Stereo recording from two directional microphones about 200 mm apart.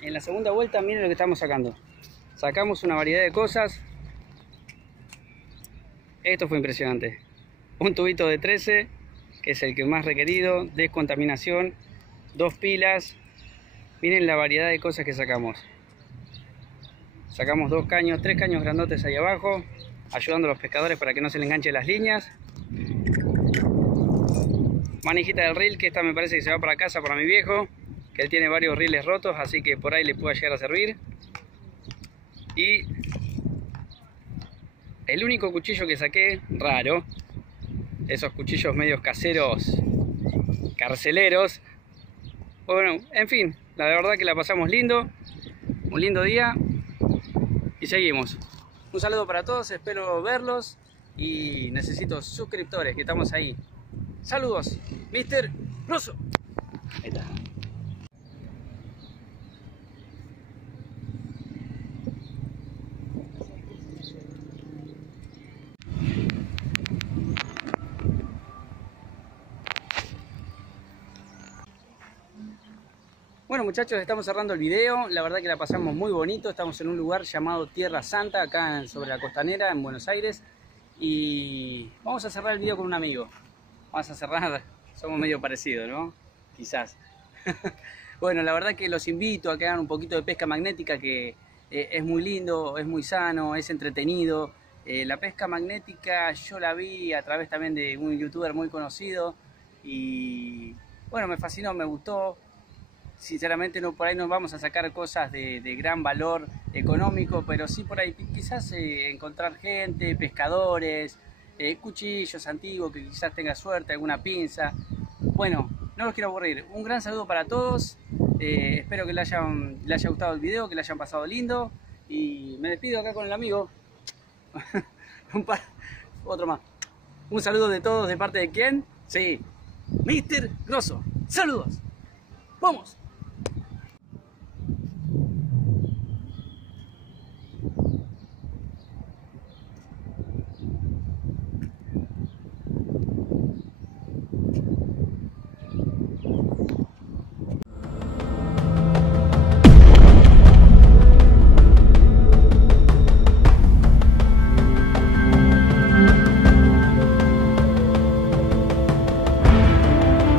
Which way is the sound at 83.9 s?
5° left (ahead or behind).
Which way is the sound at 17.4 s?
Centre (ahead or behind).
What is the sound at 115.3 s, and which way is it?
Speech, 15° left (ahead or behind).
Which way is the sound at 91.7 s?
10° left (ahead or behind).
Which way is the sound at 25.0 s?
5° left (ahead or behind).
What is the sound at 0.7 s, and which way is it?
Speech, 30° right (ahead or behind).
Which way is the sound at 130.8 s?
5° left (ahead or behind).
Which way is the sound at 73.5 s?
10° left (ahead or behind).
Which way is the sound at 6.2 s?
5° left (ahead or behind).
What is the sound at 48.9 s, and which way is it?
Speech, 20° left (ahead or behind).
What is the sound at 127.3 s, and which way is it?
Speech, 10° left (ahead or behind).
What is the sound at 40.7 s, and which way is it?
Speech, centre (ahead or behind).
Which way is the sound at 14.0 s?
Centre (ahead or behind).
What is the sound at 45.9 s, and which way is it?
Speech, centre (ahead or behind).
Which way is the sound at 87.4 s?
10° left (ahead or behind).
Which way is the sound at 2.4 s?
15° right (ahead or behind).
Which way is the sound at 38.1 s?
Centre (ahead or behind).